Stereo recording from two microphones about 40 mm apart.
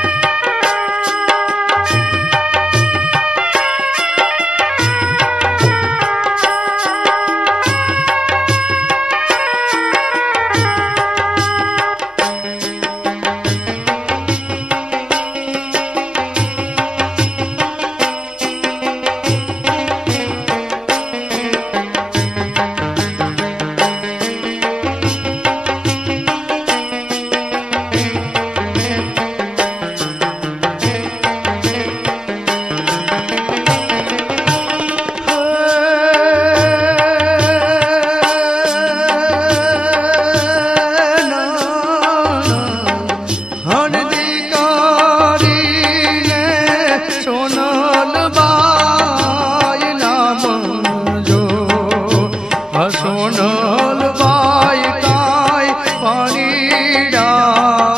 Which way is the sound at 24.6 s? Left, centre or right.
Right.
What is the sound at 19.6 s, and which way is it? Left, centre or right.
Music, right.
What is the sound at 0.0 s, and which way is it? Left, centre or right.
Music, right.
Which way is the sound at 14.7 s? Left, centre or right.
Right.